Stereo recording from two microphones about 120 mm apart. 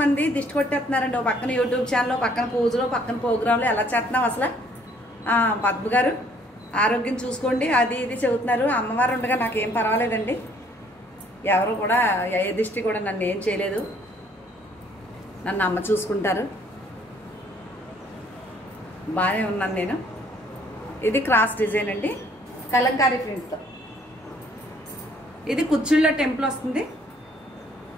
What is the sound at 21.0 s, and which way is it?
A woman's voice, 20° left (ahead or behind).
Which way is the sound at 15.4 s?
10° left (ahead or behind).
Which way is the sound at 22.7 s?
30° left (ahead or behind).